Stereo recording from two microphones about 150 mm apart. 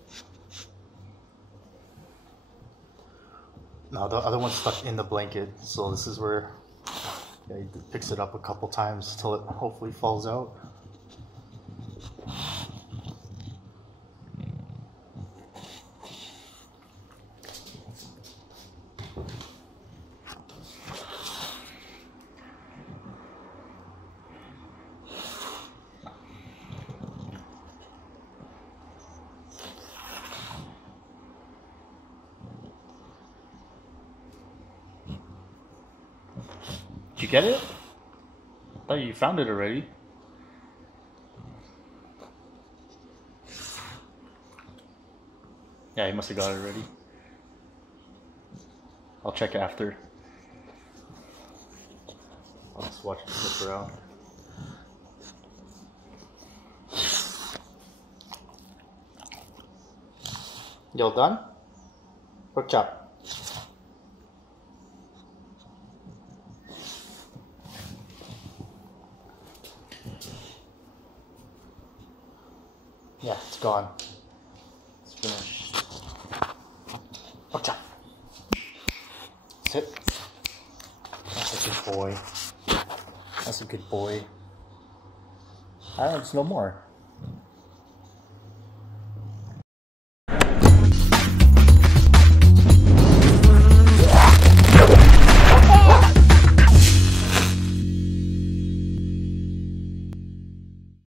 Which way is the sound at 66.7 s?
20° right (ahead or behind).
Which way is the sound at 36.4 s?
10° right (ahead or behind).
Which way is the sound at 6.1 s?
25° right (ahead or behind).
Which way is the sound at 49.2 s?
10° right (ahead or behind).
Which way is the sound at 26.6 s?
Centre (ahead or behind).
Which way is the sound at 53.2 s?
20° right (ahead or behind).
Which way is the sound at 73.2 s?
25° left (ahead or behind).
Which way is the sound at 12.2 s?
10° right (ahead or behind).